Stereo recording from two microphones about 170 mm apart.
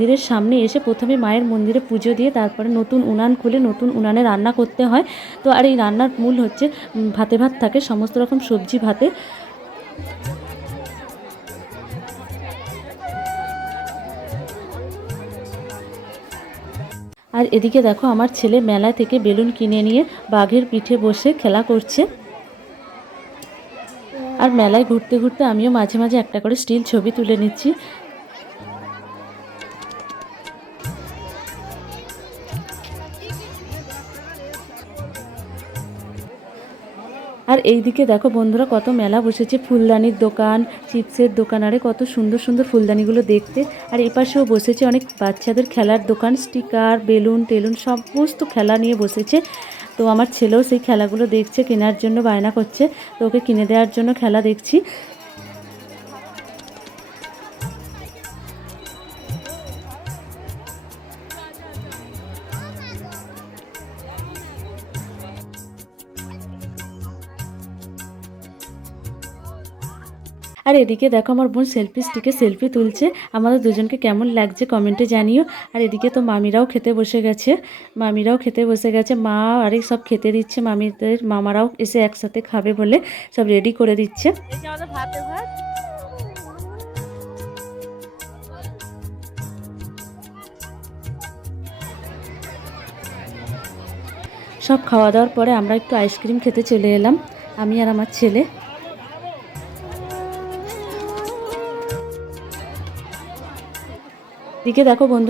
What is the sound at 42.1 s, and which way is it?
Speech, 5° right (ahead or behind).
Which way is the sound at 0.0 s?
35° left (ahead or behind).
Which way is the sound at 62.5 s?
Centre (ahead or behind).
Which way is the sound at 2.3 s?
10° right (ahead or behind).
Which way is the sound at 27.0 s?
30° left (ahead or behind).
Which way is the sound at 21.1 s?
30° left (ahead or behind).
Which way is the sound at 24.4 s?
10° right (ahead or behind).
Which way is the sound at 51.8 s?
10° right (ahead or behind).